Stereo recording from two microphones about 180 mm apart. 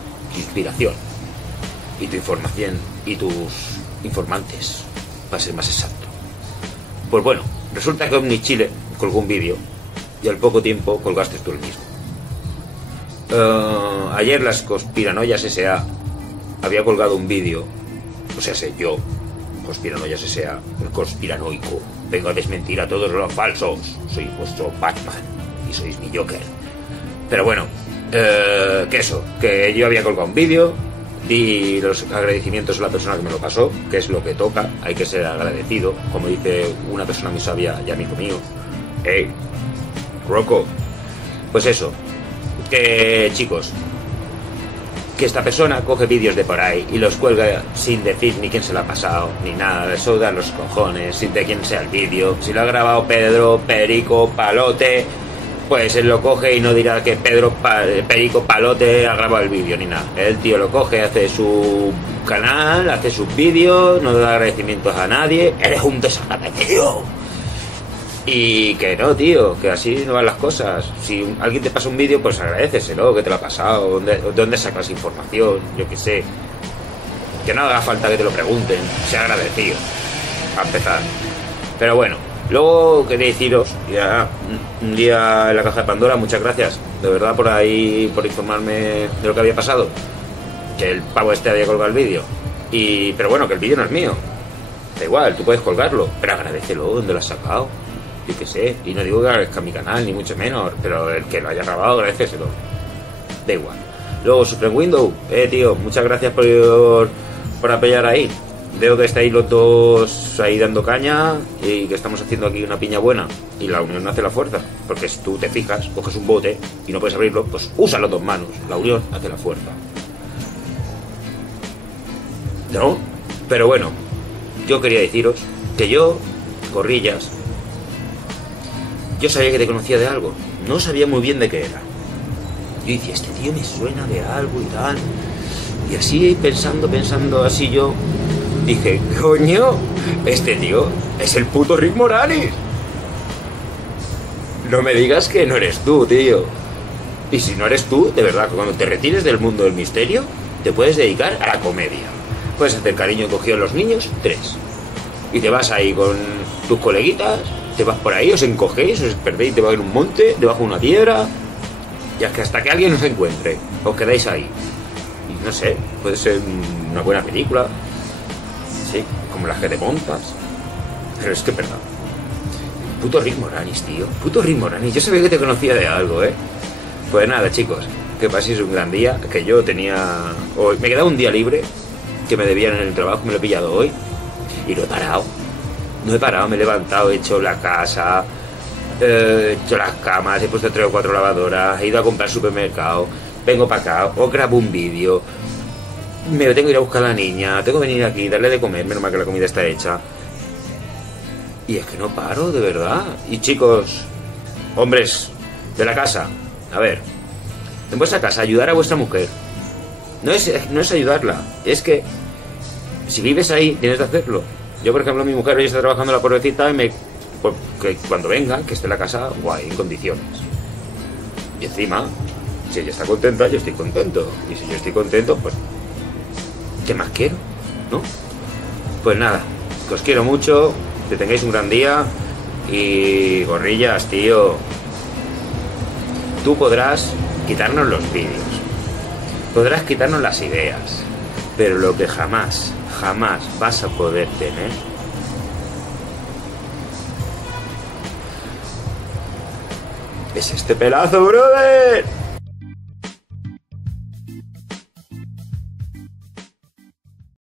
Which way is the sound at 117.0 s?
10° right (ahead or behind).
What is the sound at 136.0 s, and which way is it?
Speech, 5° right (ahead or behind).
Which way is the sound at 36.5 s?
10° right (ahead or behind).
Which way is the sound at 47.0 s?
10° right (ahead or behind).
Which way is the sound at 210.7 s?
5° right (ahead or behind).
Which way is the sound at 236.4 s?
10° right (ahead or behind).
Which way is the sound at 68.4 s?
Centre (ahead or behind).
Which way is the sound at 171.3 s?
5° right (ahead or behind).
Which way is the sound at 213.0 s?
5° right (ahead or behind).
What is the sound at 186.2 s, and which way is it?
Speech, centre (ahead or behind).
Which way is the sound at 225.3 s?
5° right (ahead or behind).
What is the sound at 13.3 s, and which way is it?
A man's voice, 10° right (ahead or behind).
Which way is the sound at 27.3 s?
5° right (ahead or behind).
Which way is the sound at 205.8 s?
5° right (ahead or behind).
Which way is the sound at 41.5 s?
10° right (ahead or behind).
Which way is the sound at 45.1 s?
5° right (ahead or behind).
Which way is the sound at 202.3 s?
5° right (ahead or behind).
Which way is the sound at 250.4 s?
5° right (ahead or behind).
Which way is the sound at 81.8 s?
5° right (ahead or behind).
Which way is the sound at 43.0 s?
5° right (ahead or behind).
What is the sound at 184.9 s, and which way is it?
Speech, 5° right (ahead or behind).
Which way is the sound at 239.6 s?
10° right (ahead or behind).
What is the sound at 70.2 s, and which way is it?
Speech, 5° right (ahead or behind).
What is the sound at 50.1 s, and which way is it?
A man's voice, 5° right (ahead or behind).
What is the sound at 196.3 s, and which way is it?
Speech, 5° right (ahead or behind).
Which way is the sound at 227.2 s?
Centre (ahead or behind).